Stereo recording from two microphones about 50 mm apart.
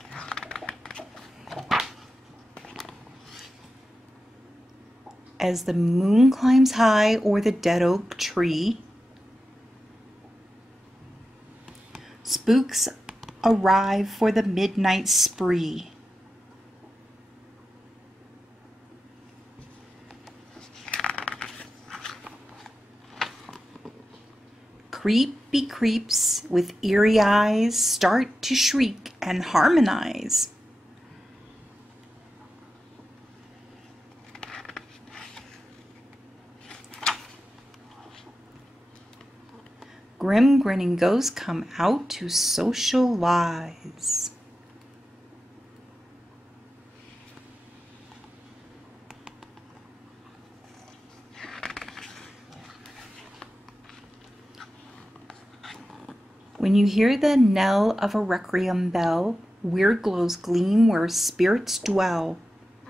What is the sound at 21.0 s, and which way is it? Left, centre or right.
Coin, left.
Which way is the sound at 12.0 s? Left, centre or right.
Centre.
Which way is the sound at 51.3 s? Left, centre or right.
Centre.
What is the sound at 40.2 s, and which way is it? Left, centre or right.
Speech, centre.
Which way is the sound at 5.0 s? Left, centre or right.
Centre.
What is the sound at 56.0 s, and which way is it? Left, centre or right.
Speech, centre.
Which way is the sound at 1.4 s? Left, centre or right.
Centre.